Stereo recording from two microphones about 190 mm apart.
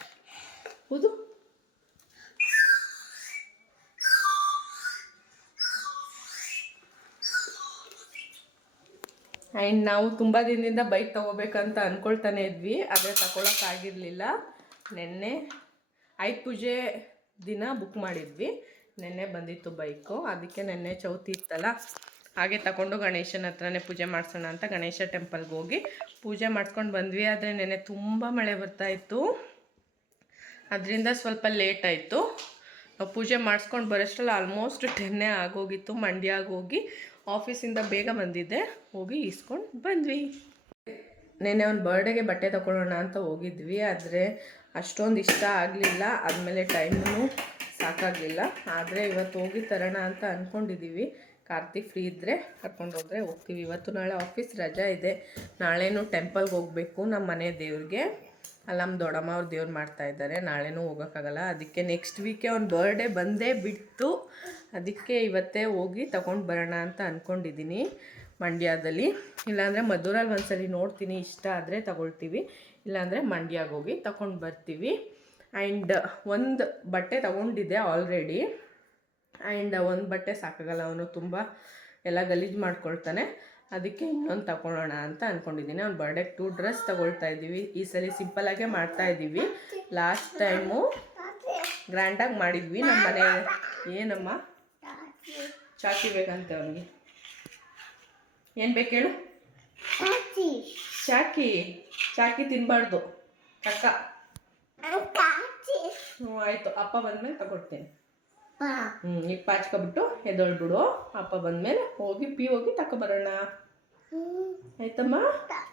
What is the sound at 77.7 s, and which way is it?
Speech, 10° left (ahead or behind).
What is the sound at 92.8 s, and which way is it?
Speech, 20° left (ahead or behind).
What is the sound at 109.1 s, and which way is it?
Speech, 30° right (ahead or behind).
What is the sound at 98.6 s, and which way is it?
Speech, 35° right (ahead or behind).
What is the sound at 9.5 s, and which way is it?
A woman's voice, 10° left (ahead or behind).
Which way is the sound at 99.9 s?
5° left (ahead or behind).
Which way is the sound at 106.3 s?
35° right (ahead or behind).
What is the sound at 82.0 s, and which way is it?
A child's voice, 10° left (ahead or behind).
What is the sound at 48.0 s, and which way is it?
Speech, 5° left (ahead or behind).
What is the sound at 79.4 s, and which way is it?
Speech, 10° left (ahead or behind).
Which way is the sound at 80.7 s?
15° left (ahead or behind).